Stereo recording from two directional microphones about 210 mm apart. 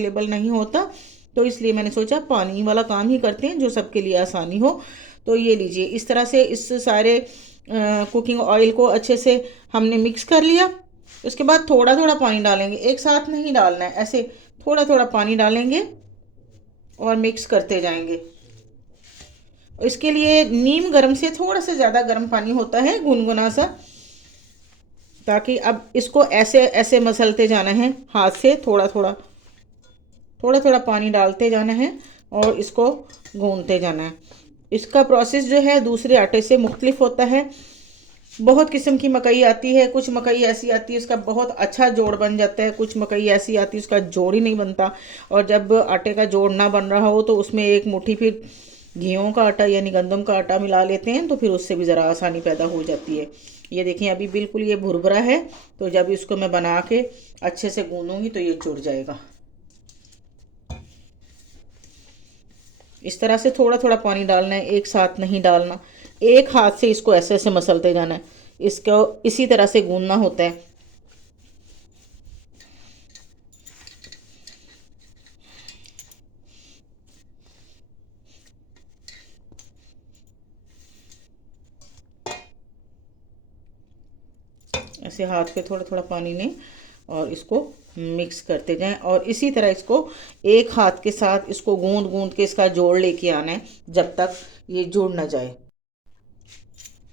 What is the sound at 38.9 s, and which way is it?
Speech, 40° right (ahead or behind).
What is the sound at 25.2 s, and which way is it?
Speech, 40° right (ahead or behind).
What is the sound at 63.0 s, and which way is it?
Speech, 40° right (ahead or behind).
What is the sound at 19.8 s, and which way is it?
Speech, 35° right (ahead or behind).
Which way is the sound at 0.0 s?
35° right (ahead or behind).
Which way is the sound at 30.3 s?
35° right (ahead or behind).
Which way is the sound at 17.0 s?
35° right (ahead or behind).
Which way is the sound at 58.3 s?
45° right (ahead or behind).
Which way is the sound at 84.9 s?
40° right (ahead or behind).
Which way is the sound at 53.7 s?
40° right (ahead or behind).